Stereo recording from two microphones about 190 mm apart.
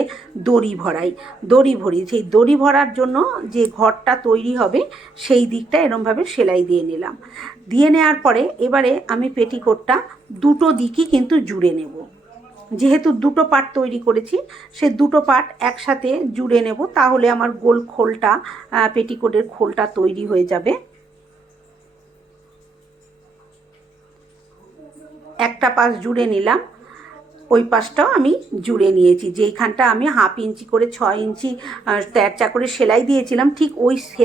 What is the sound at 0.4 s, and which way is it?
Speech, centre (ahead or behind).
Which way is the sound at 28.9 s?
30° right (ahead or behind).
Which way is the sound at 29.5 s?
Centre (ahead or behind).